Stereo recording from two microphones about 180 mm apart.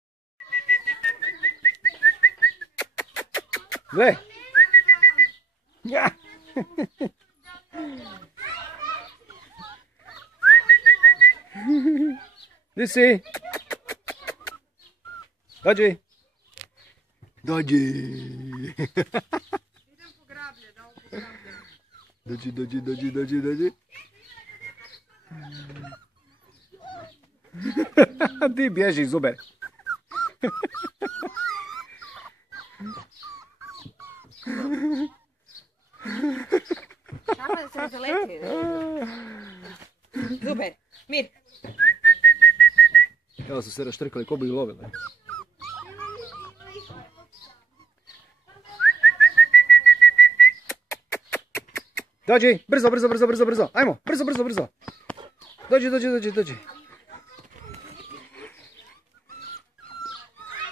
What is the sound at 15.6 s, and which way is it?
Speech, 10° left (ahead or behind).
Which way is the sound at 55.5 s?
20° left (ahead or behind).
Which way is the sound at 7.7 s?
15° left (ahead or behind).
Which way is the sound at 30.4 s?
15° left (ahead or behind).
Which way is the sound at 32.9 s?
15° right (ahead or behind).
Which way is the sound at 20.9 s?
10° left (ahead or behind).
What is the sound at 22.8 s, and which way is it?
Speech, 5° left (ahead or behind).